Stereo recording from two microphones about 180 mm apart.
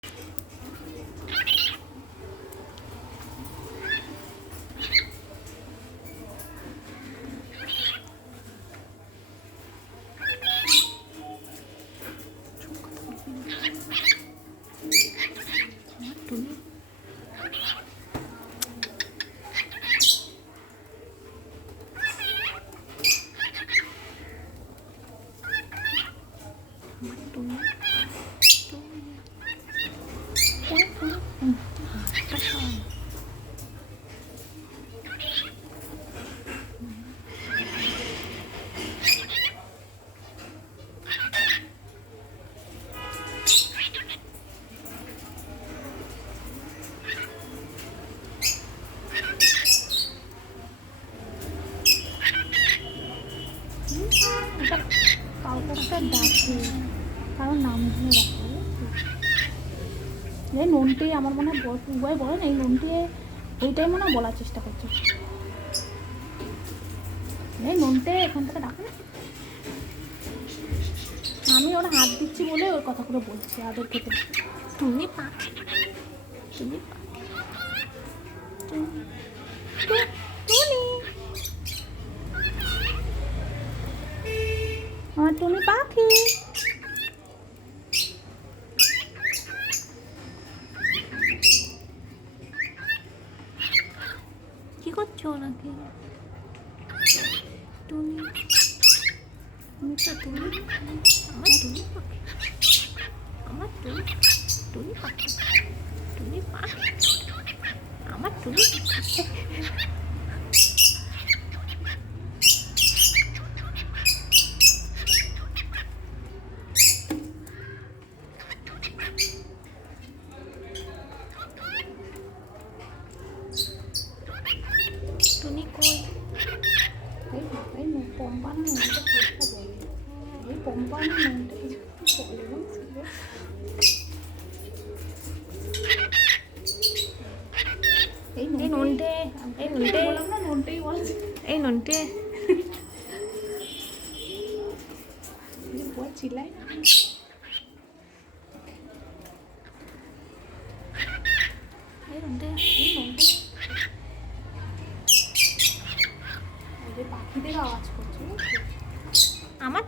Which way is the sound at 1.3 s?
40° right (ahead or behind).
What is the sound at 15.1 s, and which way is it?
Rodents, 15° right (ahead or behind).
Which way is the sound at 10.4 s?
10° right (ahead or behind).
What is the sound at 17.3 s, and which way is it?
Cat, 20° right (ahead or behind).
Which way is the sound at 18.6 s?
5° right (ahead or behind).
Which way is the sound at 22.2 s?
15° right (ahead or behind).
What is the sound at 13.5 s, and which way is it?
Music, 25° right (ahead or behind).